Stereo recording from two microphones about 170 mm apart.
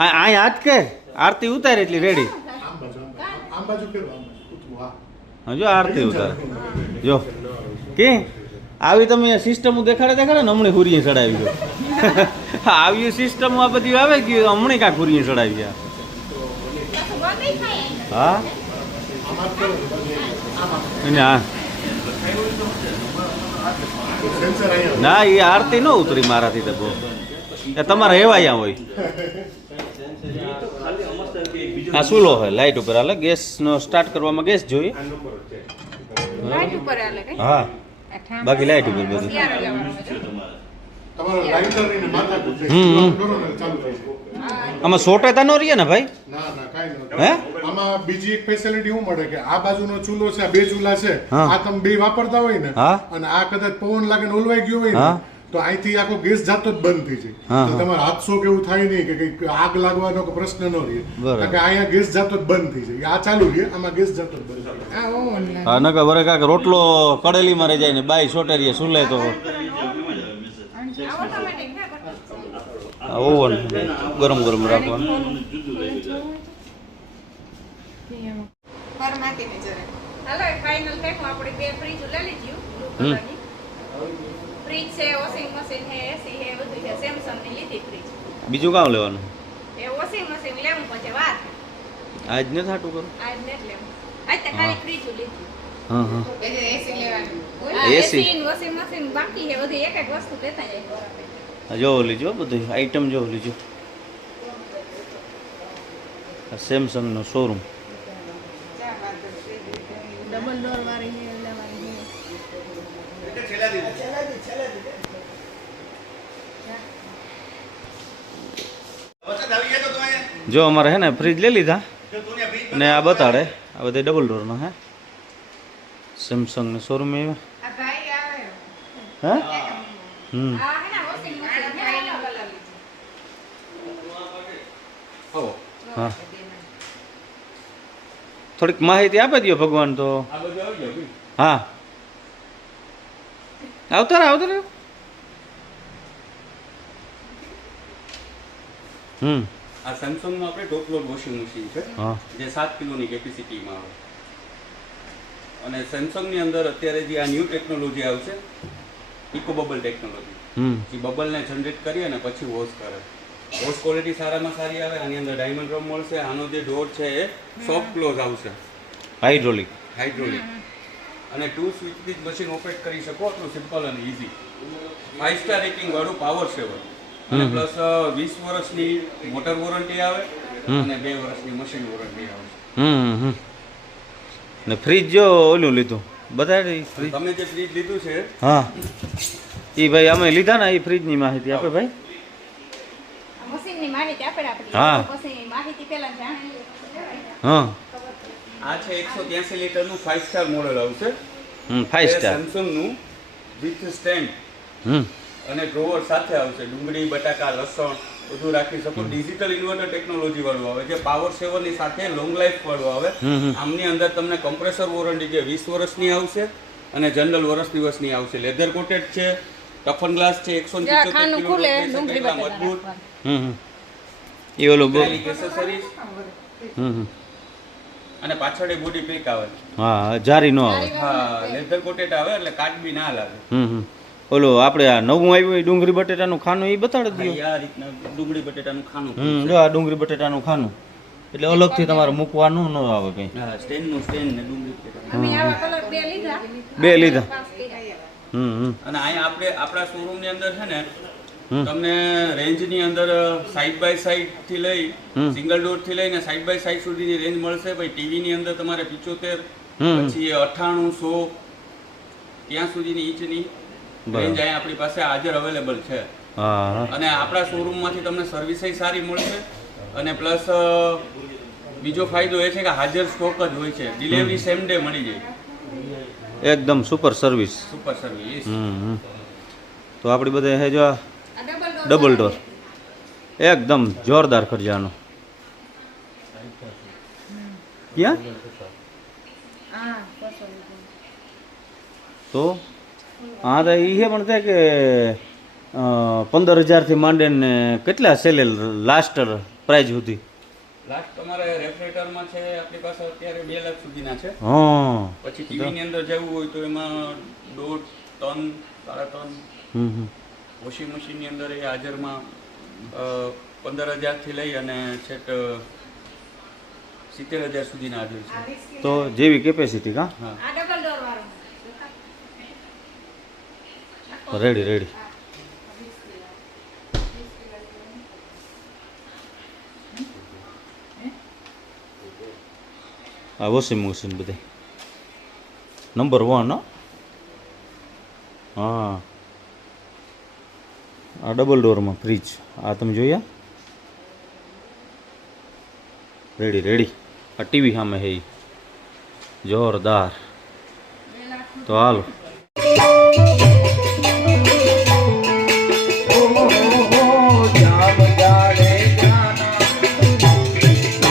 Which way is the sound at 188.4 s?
15° left (ahead or behind).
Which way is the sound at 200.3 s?
15° right (ahead or behind).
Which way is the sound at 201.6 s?
5° left (ahead or behind).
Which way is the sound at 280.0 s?
Centre (ahead or behind).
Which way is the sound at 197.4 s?
5° left (ahead or behind).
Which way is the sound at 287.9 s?
15° left (ahead or behind).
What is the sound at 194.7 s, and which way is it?
Speech, 5° left (ahead or behind).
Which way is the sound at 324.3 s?
Centre (ahead or behind).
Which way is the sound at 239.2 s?
Centre (ahead or behind).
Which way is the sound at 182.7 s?
10° left (ahead or behind).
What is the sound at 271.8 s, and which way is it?
Speech, 5° left (ahead or behind).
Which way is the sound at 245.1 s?
15° right (ahead or behind).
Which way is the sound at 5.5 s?
Centre (ahead or behind).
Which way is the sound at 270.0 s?
Centre (ahead or behind).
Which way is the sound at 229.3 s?
5° right (ahead or behind).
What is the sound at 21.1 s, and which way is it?
A man's voice, centre (ahead or behind).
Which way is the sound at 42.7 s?
5° left (ahead or behind).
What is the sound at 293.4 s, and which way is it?
A man's voice, 10° left (ahead or behind).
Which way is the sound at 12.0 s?
5° right (ahead or behind).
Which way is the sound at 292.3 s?
5° left (ahead or behind).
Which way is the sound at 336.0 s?
Centre (ahead or behind).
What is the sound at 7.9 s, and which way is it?
A man's voice, 10° right (ahead or behind).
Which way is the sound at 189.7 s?
5° left (ahead or behind).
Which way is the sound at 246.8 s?
Centre (ahead or behind).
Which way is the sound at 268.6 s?
Centre (ahead or behind).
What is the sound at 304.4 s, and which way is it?
Speech, 15° left (ahead or behind).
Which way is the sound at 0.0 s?
5° right (ahead or behind).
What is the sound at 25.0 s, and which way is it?
A man's voice, centre (ahead or behind).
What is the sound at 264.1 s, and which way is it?
A man's voice, centre (ahead or behind).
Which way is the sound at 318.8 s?
Centre (ahead or behind).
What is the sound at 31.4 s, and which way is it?
A man's voice, 10° left (ahead or behind).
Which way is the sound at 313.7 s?
Centre (ahead or behind).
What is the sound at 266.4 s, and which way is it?
A man's voice, centre (ahead or behind).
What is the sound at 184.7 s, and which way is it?
Speech, 10° left (ahead or behind).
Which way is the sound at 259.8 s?
Centre (ahead or behind).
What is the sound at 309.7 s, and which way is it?
Speech, 10° left (ahead or behind).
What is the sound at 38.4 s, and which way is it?
A man's voice, 10° right (ahead or behind).